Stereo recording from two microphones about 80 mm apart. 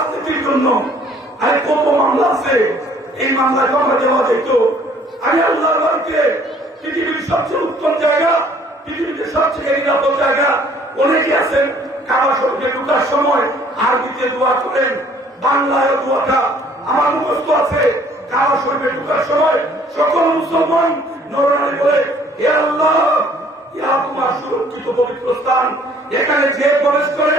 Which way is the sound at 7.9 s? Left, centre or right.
Right.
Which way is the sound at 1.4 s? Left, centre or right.
Right.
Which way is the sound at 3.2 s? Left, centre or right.
Left.